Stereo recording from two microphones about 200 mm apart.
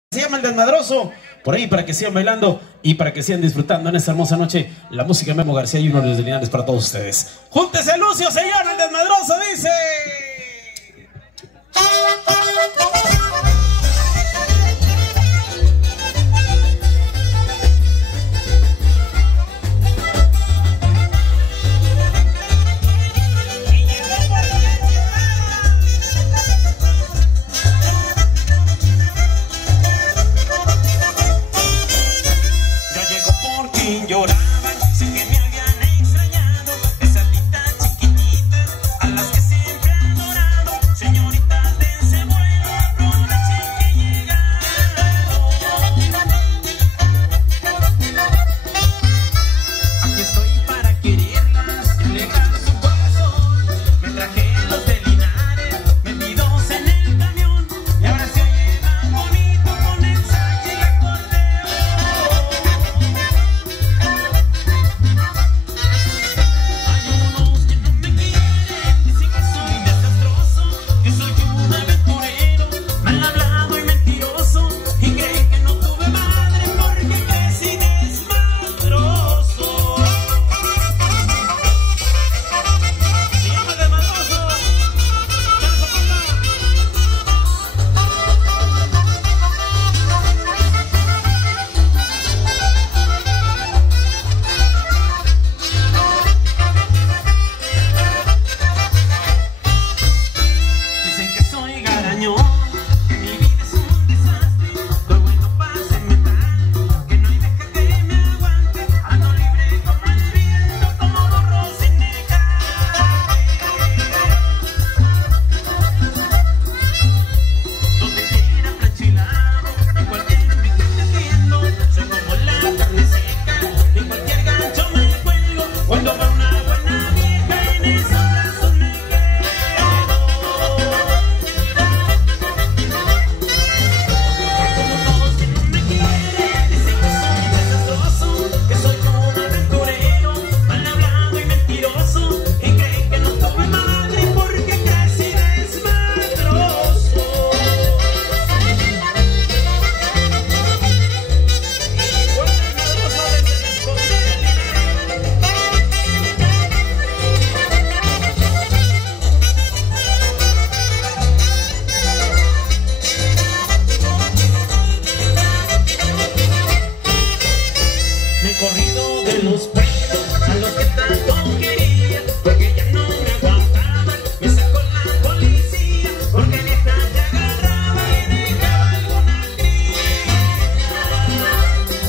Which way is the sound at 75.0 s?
15° right (ahead or behind).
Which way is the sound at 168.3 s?
50° left (ahead or behind).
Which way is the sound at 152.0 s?
55° left (ahead or behind).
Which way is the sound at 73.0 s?
60° left (ahead or behind).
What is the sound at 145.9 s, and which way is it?
Music, 35° left (ahead or behind).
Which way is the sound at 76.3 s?
25° right (ahead or behind).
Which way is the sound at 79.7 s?
40° right (ahead or behind).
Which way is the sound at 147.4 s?
60° left (ahead or behind).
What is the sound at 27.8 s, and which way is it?
Music, 30° left (ahead or behind).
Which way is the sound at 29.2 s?
30° left (ahead or behind).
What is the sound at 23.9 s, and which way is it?
Music, 40° left (ahead or behind).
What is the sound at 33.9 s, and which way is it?
Music, 35° left (ahead or behind).